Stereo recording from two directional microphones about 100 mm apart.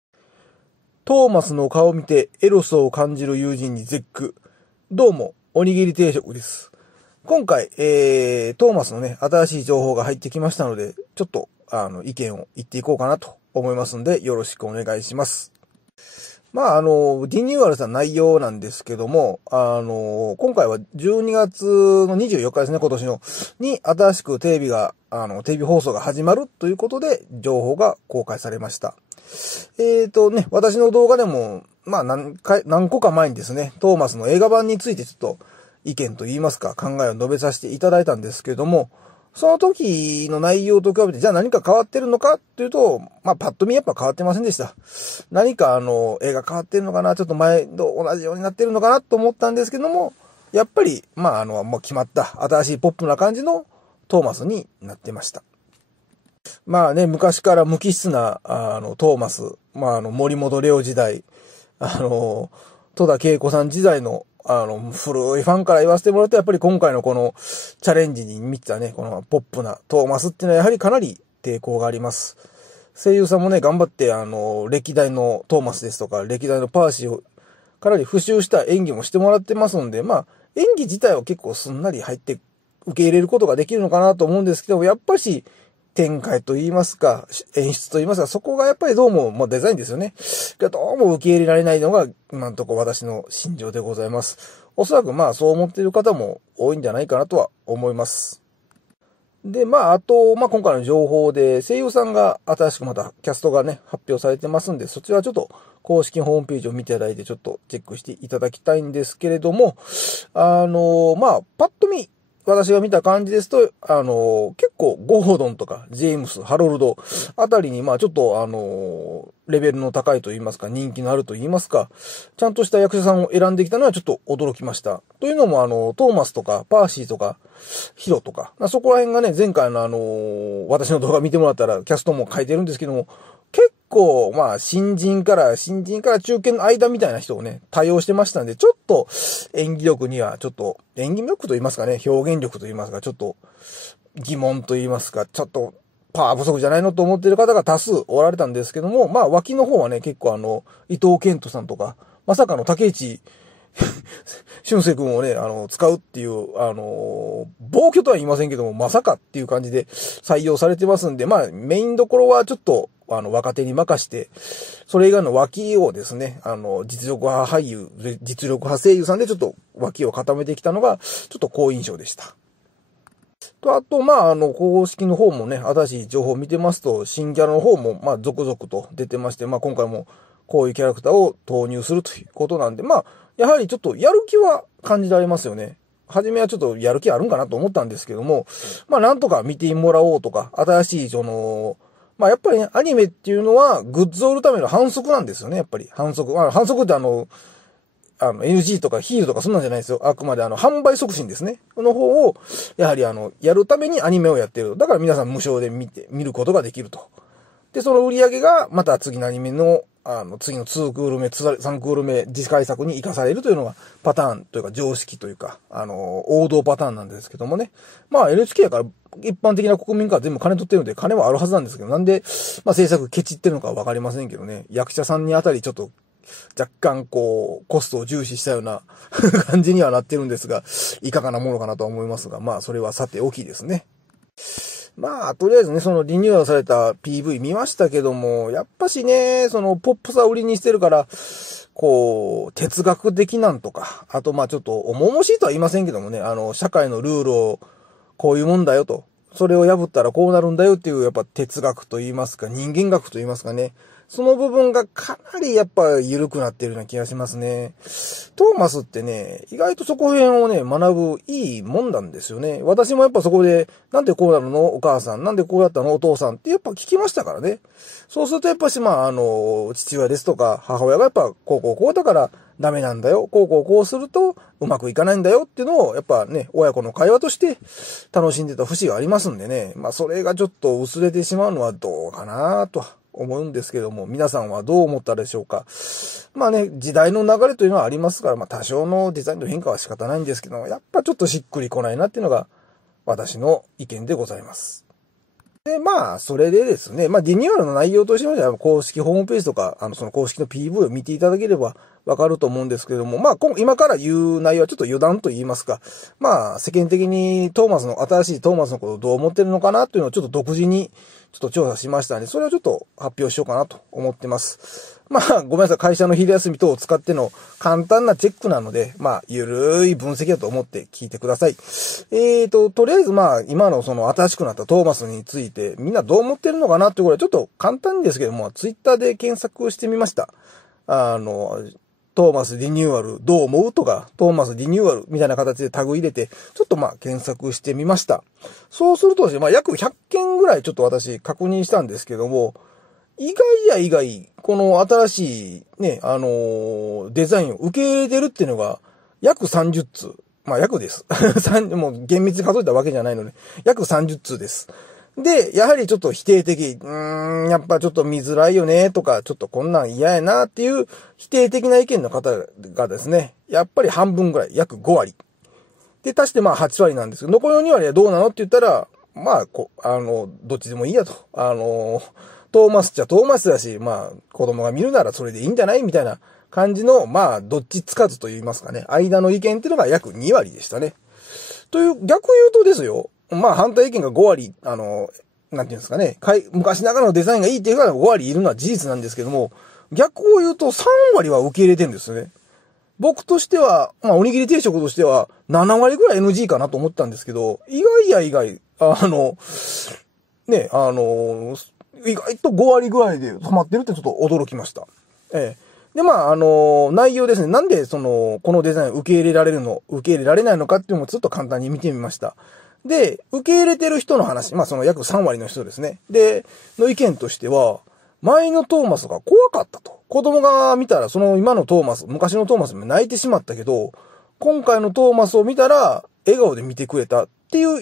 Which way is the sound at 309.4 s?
15° left (ahead or behind).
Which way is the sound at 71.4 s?
20° left (ahead or behind).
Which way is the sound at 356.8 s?
5° left (ahead or behind).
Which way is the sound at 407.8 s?
5° left (ahead or behind).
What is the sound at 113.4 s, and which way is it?
Speech, centre (ahead or behind).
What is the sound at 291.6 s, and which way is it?
Speech, 15° left (ahead or behind).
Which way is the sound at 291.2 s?
Centre (ahead or behind).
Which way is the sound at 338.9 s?
20° left (ahead or behind).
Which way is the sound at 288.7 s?
Centre (ahead or behind).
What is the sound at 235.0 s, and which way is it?
Speech, 25° left (ahead or behind).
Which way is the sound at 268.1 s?
20° left (ahead or behind).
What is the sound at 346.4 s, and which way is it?
Speech, 10° left (ahead or behind).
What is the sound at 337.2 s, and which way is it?
Speech, 20° left (ahead or behind).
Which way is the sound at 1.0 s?
15° left (ahead or behind).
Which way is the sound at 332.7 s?
20° left (ahead or behind).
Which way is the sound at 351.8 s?
15° left (ahead or behind).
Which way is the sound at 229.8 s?
Centre (ahead or behind).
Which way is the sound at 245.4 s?
Centre (ahead or behind).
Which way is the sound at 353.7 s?
Centre (ahead or behind).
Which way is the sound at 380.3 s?
10° left (ahead or behind).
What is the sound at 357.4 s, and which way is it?
A man's voice, 20° left (ahead or behind).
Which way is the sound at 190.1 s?
15° left (ahead or behind).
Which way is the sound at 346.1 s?
Centre (ahead or behind).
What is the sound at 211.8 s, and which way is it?
Speech, 15° left (ahead or behind).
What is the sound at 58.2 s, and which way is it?
Speech, 25° left (ahead or behind).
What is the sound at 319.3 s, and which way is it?
Speech, 15° left (ahead or behind).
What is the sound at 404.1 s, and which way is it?
Speech, 5° left (ahead or behind).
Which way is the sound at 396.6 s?
10° left (ahead or behind).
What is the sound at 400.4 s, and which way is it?
Speech, 15° left (ahead or behind).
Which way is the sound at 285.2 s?
20° left (ahead or behind).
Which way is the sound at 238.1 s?
10° left (ahead or behind).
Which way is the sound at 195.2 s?
15° left (ahead or behind).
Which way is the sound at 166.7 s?
15° left (ahead or behind).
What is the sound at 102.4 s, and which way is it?
Speech, 15° left (ahead or behind).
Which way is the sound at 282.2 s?
20° left (ahead or behind).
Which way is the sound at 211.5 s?
Centre (ahead or behind).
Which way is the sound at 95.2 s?
15° left (ahead or behind).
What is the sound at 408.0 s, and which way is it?
Speech, 20° left (ahead or behind).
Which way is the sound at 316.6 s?
5° left (ahead or behind).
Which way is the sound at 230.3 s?
20° left (ahead or behind).